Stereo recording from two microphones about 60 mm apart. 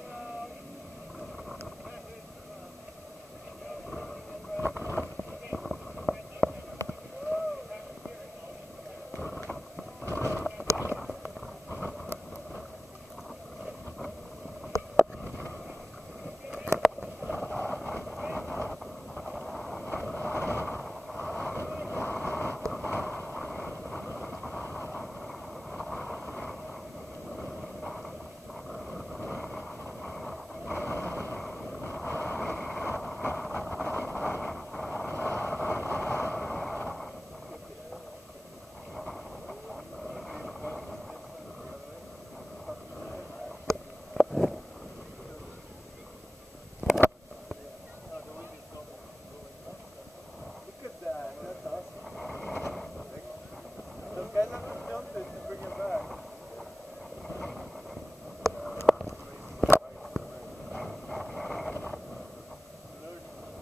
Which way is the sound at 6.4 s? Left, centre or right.
Centre.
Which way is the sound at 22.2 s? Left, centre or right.
Left.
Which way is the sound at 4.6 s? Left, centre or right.
Left.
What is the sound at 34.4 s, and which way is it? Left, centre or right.
Vehicle, centre.